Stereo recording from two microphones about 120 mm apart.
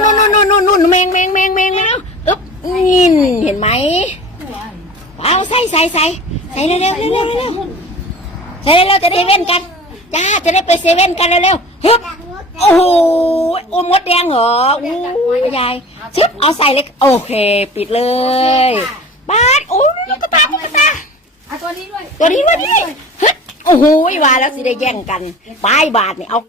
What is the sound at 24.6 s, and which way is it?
A woman's voice, 75° left (ahead or behind).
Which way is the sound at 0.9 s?
85° left.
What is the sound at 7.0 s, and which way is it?
A woman's voice, 45° left (ahead or behind).